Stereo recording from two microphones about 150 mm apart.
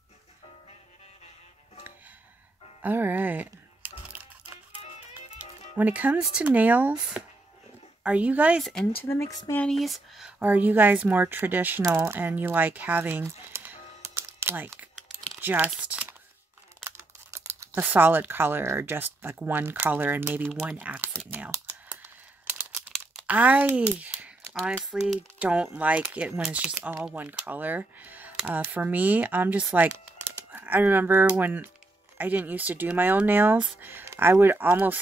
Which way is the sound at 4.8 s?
45° left (ahead or behind).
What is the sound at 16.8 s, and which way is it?
Crumpling, 20° right (ahead or behind).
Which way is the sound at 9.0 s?
20° left (ahead or behind).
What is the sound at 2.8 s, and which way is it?
Music, 10° right (ahead or behind).